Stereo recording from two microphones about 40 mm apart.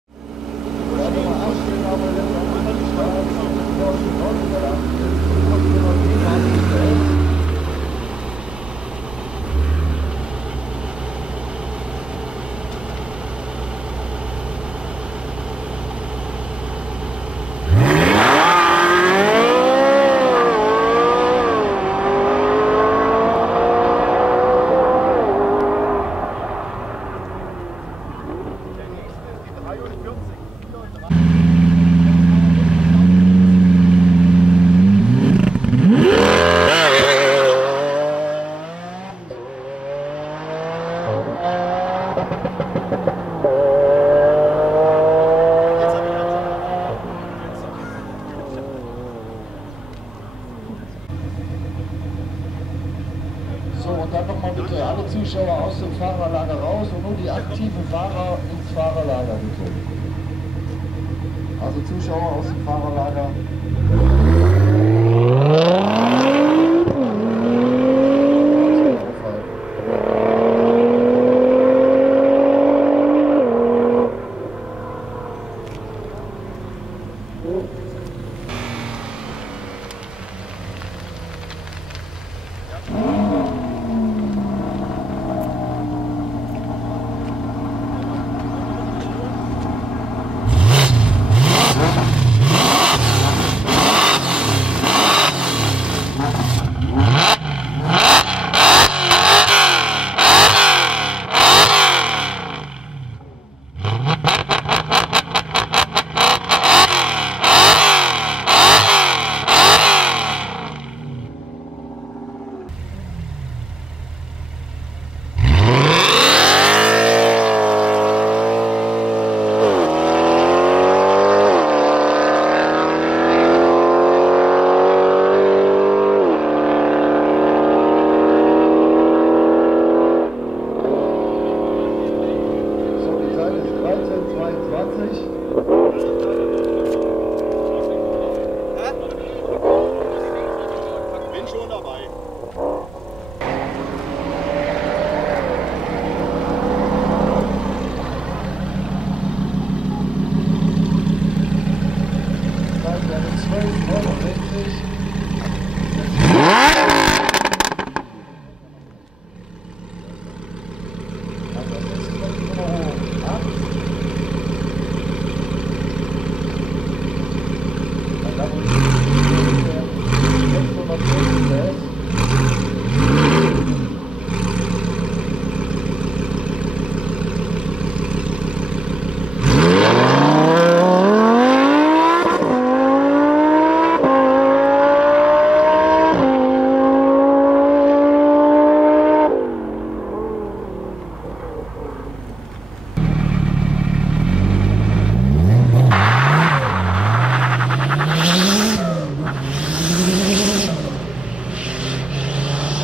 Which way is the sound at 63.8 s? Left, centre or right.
Right.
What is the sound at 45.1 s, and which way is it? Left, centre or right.
Vehicle, right.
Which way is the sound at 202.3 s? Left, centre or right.
Right.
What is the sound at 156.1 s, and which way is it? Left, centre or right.
Vehicle, right.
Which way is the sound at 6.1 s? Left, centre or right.
Centre.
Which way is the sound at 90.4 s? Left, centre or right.
Right.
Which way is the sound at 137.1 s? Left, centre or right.
Centre.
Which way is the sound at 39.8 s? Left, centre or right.
Right.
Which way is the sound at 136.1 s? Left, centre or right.
Right.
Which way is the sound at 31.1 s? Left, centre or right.
Right.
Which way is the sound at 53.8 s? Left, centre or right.
Centre.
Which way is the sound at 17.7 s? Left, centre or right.
Right.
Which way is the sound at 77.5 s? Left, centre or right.
Centre.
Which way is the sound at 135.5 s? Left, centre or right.
Centre.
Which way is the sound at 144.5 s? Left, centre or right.
Centre.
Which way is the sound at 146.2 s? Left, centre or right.
Right.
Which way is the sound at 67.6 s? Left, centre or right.
Right.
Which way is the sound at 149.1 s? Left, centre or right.
Right.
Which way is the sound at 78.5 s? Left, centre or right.
Right.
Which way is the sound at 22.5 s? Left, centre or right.
Right.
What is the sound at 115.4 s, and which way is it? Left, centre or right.
Vehicle, right.